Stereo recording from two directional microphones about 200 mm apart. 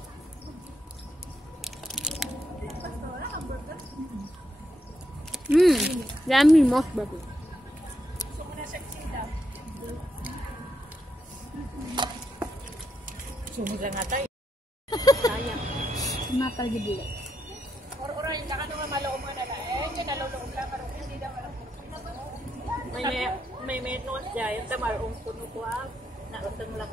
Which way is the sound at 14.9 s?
20° left (ahead or behind).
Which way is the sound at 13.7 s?
40° right (ahead or behind).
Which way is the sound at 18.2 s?
20° right (ahead or behind).